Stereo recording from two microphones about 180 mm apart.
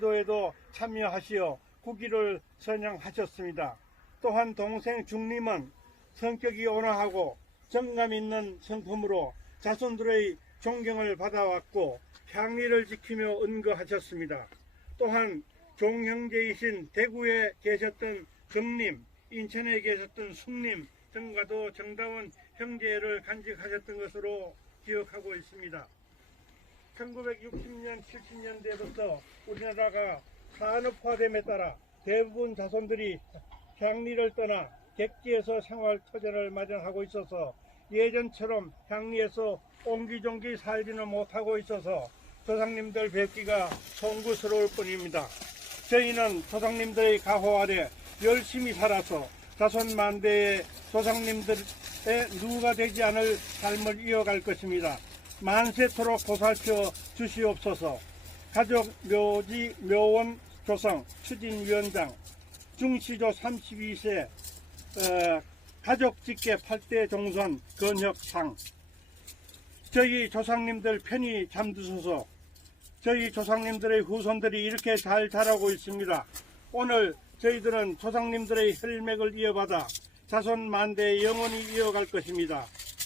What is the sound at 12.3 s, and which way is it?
A man's voice, 70° right (ahead or behind).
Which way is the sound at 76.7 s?
5° right (ahead or behind).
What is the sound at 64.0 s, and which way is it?
Speech, 10° right (ahead or behind).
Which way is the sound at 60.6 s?
5° right (ahead or behind).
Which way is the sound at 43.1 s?
5° left (ahead or behind).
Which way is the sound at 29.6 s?
35° left (ahead or behind).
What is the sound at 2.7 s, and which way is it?
A man's voice, 40° right (ahead or behind).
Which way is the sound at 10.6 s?
55° right (ahead or behind).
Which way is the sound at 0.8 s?
35° right (ahead or behind).